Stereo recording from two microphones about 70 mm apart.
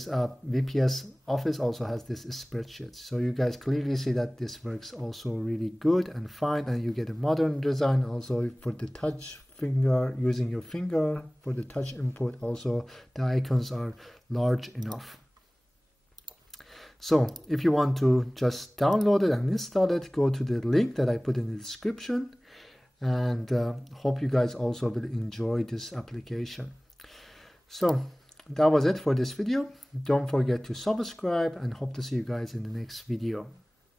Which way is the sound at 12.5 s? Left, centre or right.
Centre.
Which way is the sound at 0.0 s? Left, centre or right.
Centre.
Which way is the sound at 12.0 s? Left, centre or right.
Left.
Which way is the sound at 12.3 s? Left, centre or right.
Centre.